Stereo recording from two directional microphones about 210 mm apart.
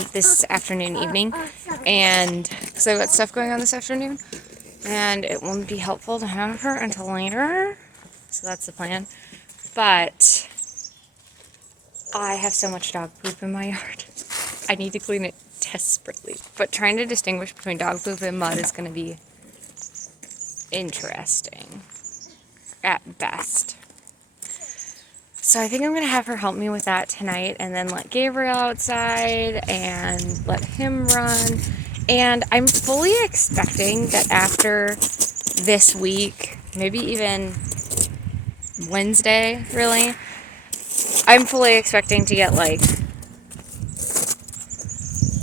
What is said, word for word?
this afternoon, evening, and because I've got stuff going on this afternoon, and it won't be helpful to have her until later, so that's the plan. But I have so much dog poop in my yard. I need to clean it desperately, but trying to distinguish between dog poop and mud is going to be interesting at best. So I think I'm going to have her help me with that tonight, and then let Gabriel outside and let him run. And I'm fully expecting that after this week, maybe even Wednesday, really, I'm fully expecting to get like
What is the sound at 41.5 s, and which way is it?
A woman's voice, 10° left (ahead or behind).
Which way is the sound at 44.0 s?
15° left (ahead or behind).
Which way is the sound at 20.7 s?
5° left (ahead or behind).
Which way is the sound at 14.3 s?
15° left (ahead or behind).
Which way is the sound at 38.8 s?
5° left (ahead or behind).